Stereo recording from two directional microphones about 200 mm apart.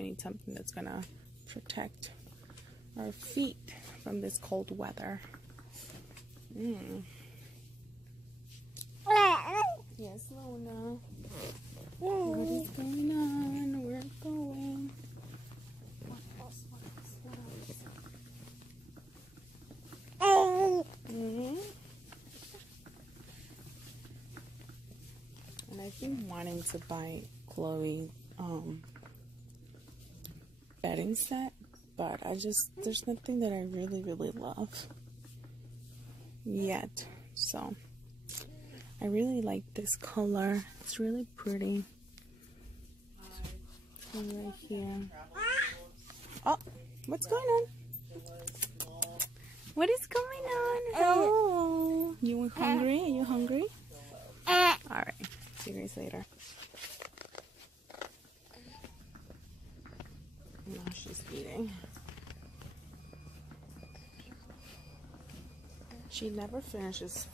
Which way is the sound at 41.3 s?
15° left (ahead or behind).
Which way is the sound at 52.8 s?
30° right (ahead or behind).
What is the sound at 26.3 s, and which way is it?
Speech, 5° right (ahead or behind).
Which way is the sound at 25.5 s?
20° left (ahead or behind).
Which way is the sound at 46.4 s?
10° right (ahead or behind).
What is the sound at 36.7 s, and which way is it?
Speech, 10° right (ahead or behind).